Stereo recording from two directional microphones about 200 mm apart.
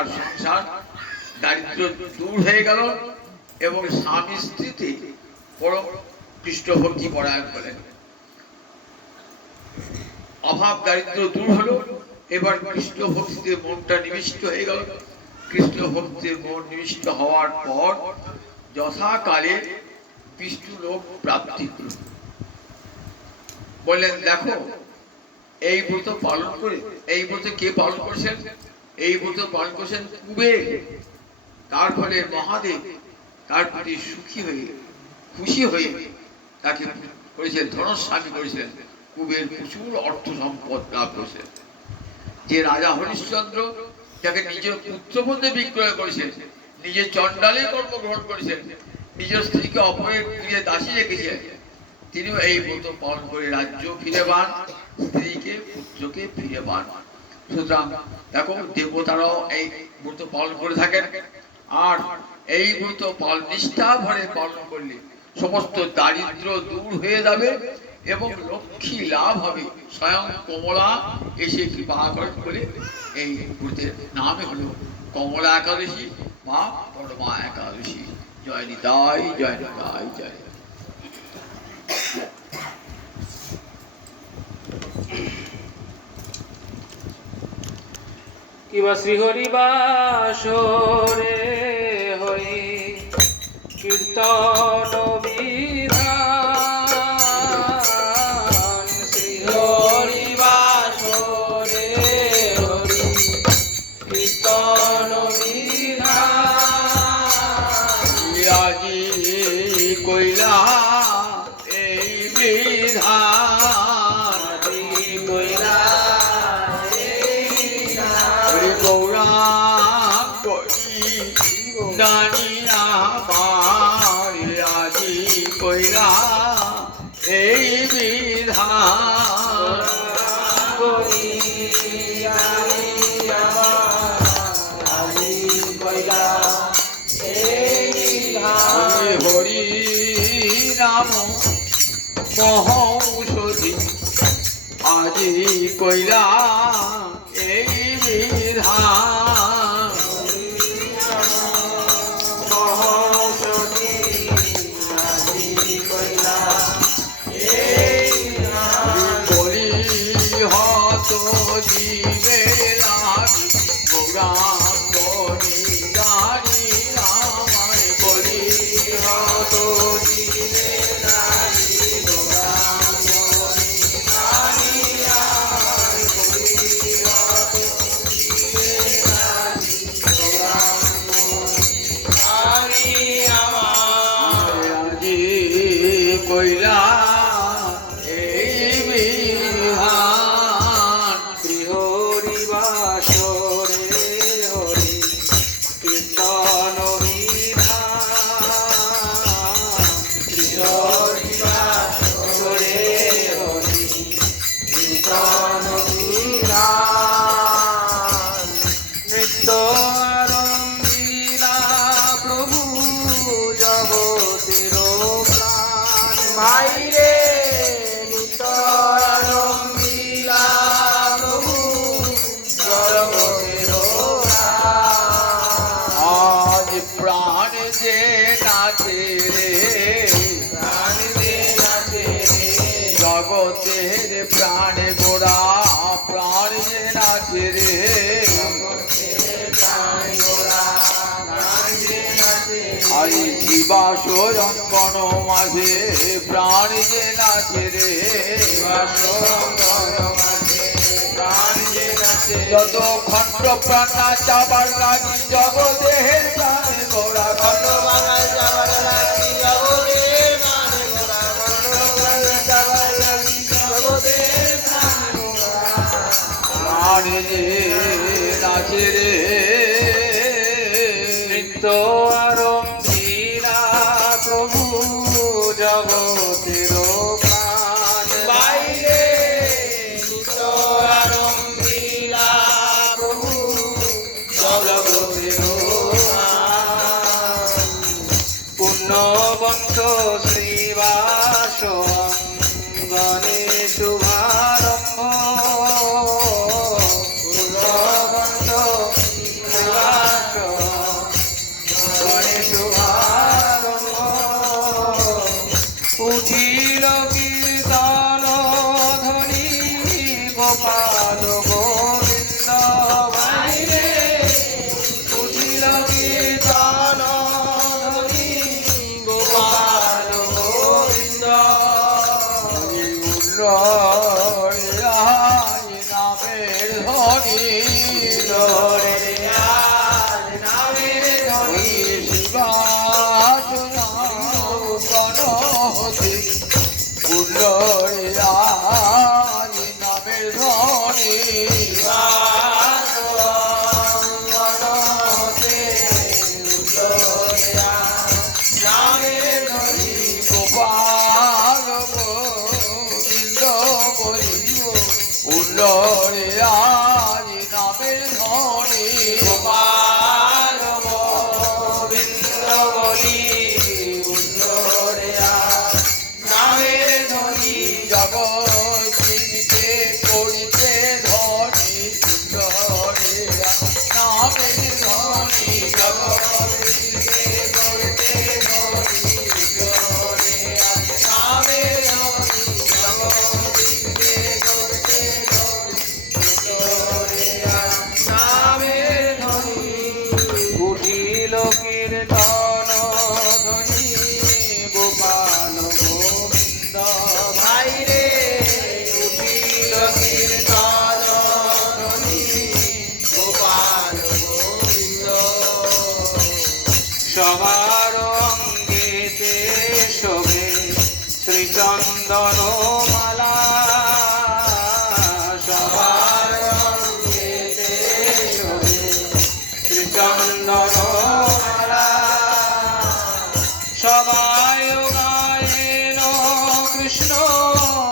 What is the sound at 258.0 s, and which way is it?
Music, 25° left (ahead or behind).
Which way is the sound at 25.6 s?
45° left (ahead or behind).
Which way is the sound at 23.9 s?
45° left (ahead or behind).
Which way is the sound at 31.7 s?
45° left (ahead or behind).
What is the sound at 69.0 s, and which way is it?
A man's voice, 45° left (ahead or behind).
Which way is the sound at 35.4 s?
45° left (ahead or behind).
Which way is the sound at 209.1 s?
25° left (ahead or behind).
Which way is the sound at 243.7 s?
30° left (ahead or behind).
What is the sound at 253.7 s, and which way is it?
Music, 30° left (ahead or behind).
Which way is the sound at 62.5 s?
45° left (ahead or behind).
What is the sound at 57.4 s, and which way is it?
A man's voice, 45° left (ahead or behind).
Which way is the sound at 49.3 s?
45° left (ahead or behind).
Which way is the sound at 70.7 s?
45° left (ahead or behind).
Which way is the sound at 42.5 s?
45° left (ahead or behind).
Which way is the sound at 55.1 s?
45° left (ahead or behind).